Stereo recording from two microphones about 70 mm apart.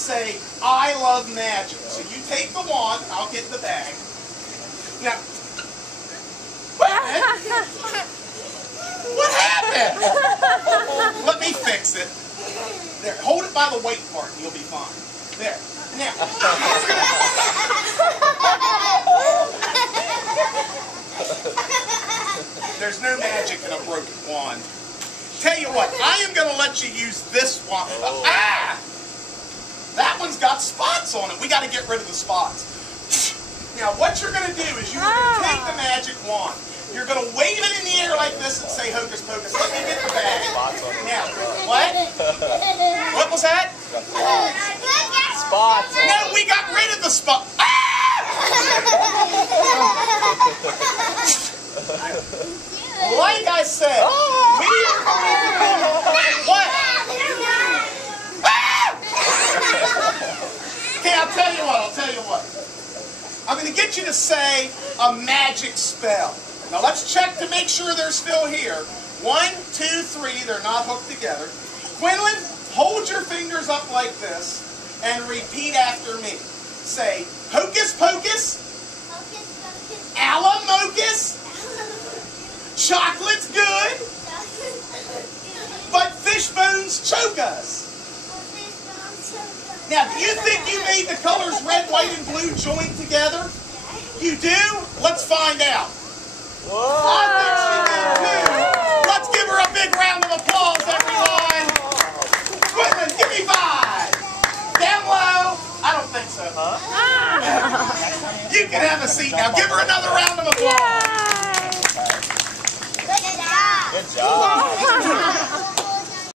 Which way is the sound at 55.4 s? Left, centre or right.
Left.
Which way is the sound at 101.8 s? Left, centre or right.
Left.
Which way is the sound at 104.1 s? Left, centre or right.
Left.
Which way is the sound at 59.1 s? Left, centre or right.
Centre.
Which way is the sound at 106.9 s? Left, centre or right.
Right.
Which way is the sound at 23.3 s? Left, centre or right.
Centre.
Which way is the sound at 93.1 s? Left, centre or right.
Centre.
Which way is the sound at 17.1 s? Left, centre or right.
Centre.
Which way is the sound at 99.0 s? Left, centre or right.
Centre.